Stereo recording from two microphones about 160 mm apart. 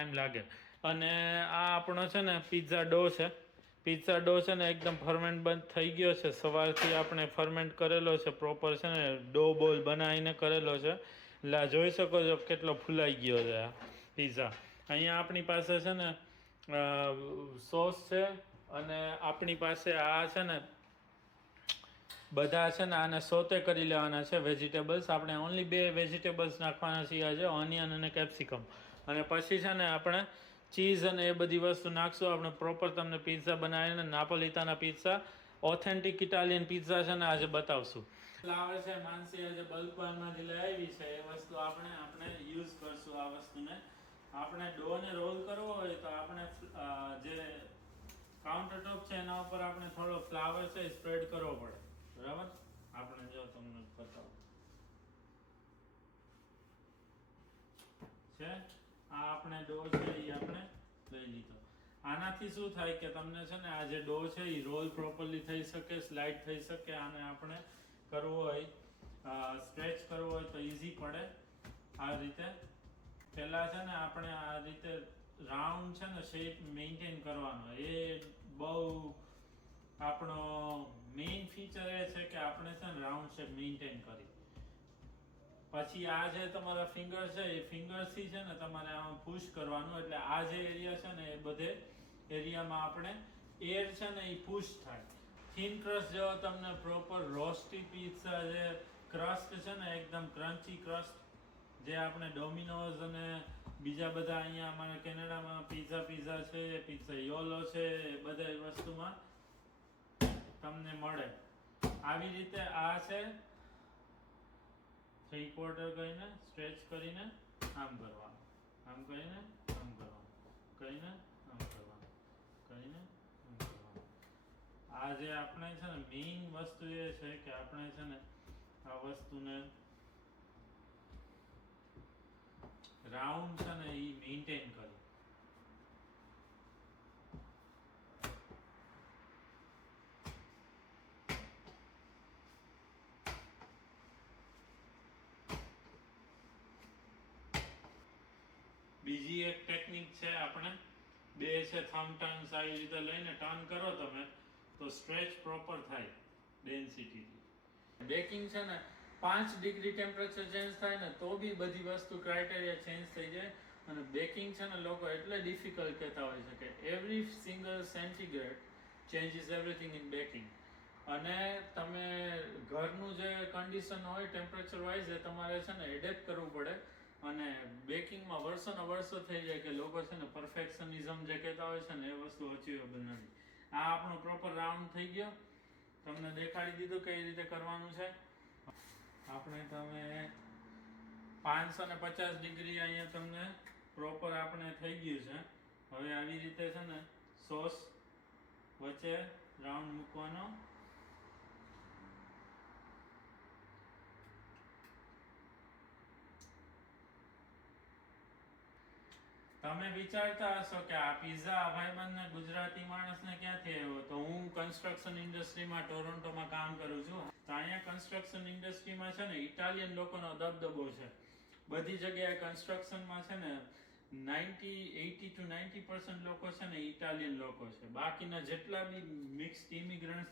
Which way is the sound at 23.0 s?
20° right (ahead or behind).